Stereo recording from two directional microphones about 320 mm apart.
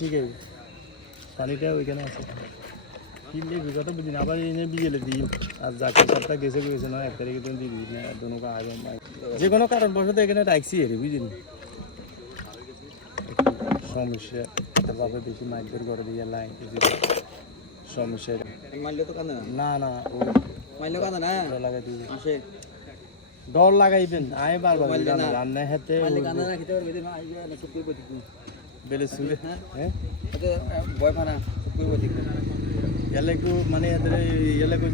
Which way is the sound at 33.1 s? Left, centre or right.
Left.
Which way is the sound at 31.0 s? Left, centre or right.
Left.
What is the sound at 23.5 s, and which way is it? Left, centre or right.
A man's voice, left.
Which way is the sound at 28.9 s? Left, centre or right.
Left.